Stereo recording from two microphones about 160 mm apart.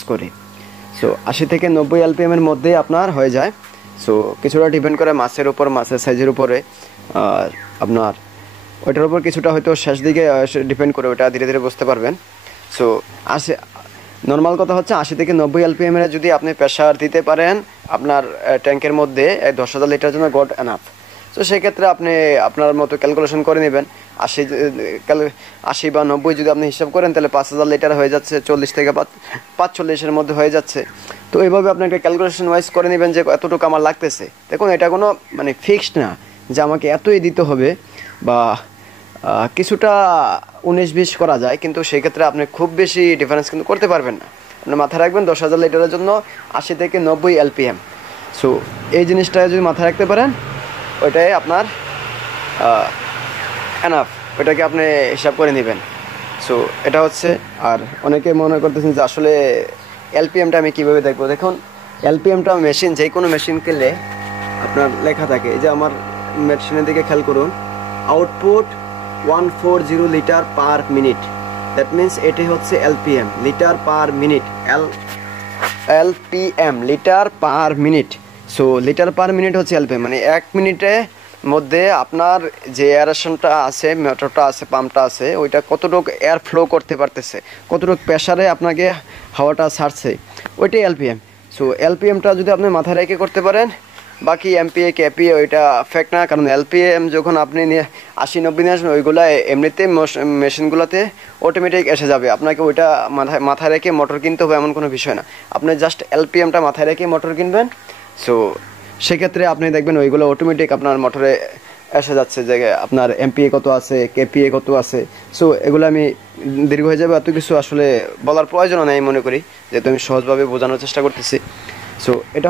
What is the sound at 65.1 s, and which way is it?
Speech, 15° left (ahead or behind).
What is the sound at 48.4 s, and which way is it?
Speech, 5° right (ahead or behind).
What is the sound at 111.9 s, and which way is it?
Speech, 15° left (ahead or behind).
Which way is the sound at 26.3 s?
25° right (ahead or behind).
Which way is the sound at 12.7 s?
Centre (ahead or behind).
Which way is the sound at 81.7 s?
15° right (ahead or behind).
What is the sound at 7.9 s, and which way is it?
Speech, 10° right (ahead or behind).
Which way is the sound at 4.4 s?
25° right (ahead or behind).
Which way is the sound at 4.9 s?
Centre (ahead or behind).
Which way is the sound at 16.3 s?
5° right (ahead or behind).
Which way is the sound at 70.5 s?
20° left (ahead or behind).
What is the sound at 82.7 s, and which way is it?
Speech, centre (ahead or behind).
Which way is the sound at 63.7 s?
25° left (ahead or behind).